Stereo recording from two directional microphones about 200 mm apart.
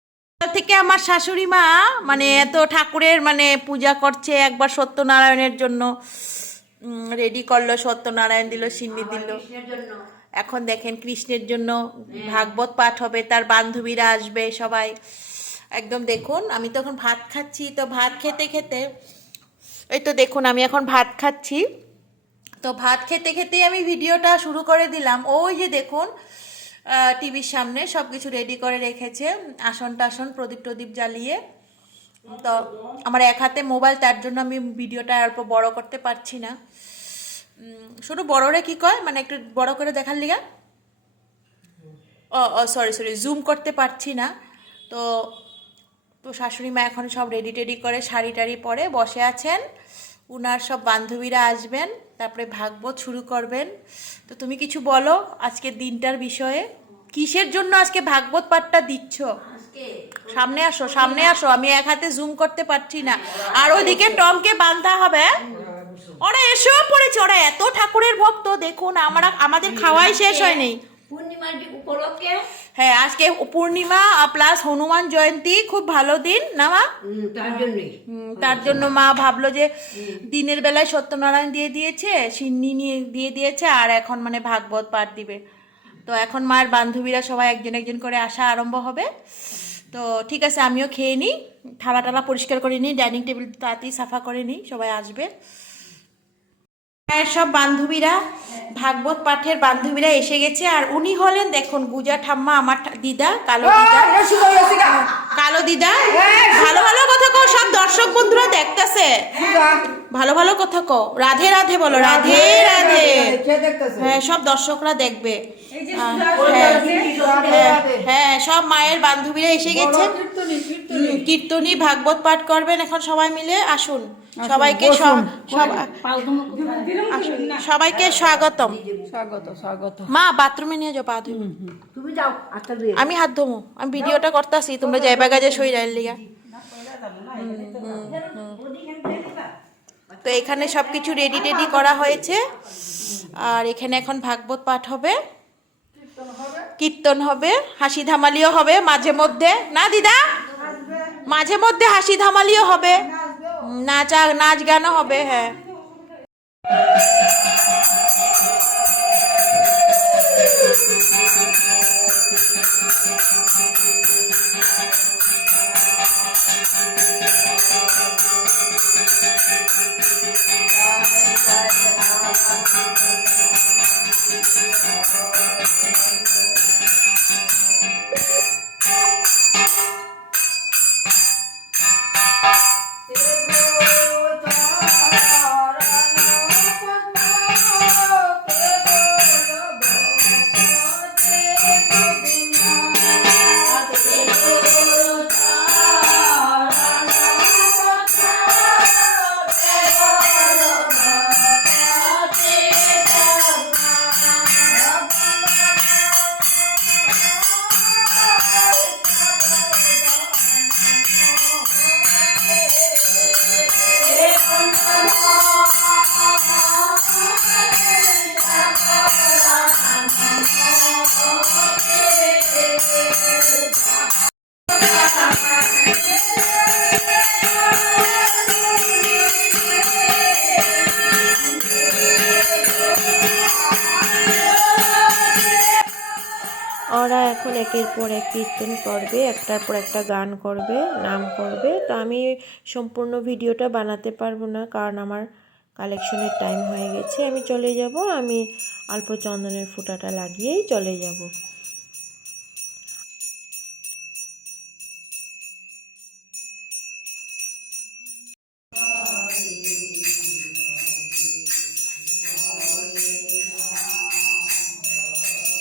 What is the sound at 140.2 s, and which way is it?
A woman's voice, centre (ahead or behind).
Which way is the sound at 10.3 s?
10° right (ahead or behind).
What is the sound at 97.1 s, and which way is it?
A woman's voice, 5° left (ahead or behind).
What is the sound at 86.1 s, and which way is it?
A woman's voice, 10° right (ahead or behind).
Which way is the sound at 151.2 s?
Centre (ahead or behind).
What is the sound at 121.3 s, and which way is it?
A woman's voice, centre (ahead or behind).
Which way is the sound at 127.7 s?
5° right (ahead or behind).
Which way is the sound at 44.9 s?
10° right (ahead or behind).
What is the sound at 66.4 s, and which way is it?
A woman's voice, 10° right (ahead or behind).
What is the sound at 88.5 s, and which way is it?
A woman's voice, 10° right (ahead or behind).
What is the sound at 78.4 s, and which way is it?
A woman's voice, 10° right (ahead or behind).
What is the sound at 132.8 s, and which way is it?
A woman's voice, centre (ahead or behind).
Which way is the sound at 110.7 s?
Centre (ahead or behind).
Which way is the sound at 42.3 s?
15° right (ahead or behind).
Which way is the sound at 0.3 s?
Centre (ahead or behind).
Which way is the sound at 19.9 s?
Centre (ahead or behind).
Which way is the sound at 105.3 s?
Centre (ahead or behind).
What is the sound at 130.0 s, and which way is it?
A woman's voice, 5° left (ahead or behind).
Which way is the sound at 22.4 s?
10° right (ahead or behind).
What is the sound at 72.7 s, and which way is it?
A woman's voice, 10° right (ahead or behind).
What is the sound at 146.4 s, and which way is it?
A woman's voice, centre (ahead or behind).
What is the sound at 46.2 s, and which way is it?
A woman's voice, 10° right (ahead or behind).